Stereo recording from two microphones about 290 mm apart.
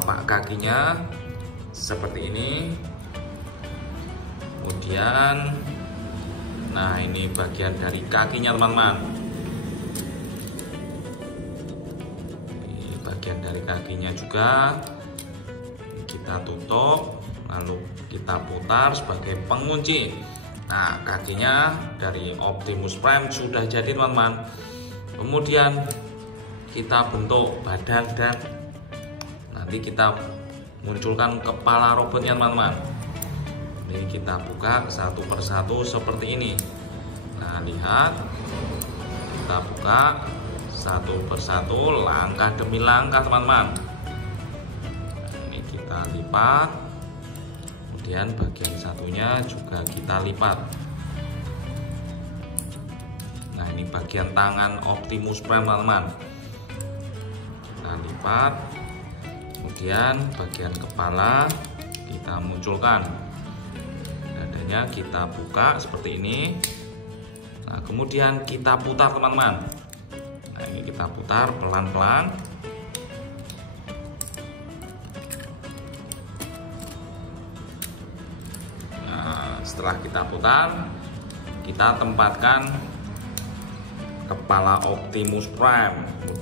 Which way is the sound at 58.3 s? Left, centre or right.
Centre.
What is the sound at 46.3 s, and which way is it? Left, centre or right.
Speech, centre.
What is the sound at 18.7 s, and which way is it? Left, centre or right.
Speech, centre.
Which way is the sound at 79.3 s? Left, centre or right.
Centre.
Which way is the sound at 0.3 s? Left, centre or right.
Centre.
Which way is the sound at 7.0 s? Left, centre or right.
Centre.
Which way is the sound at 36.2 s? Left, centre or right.
Centre.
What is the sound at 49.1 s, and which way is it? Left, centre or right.
Speech, centre.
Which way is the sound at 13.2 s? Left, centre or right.
Centre.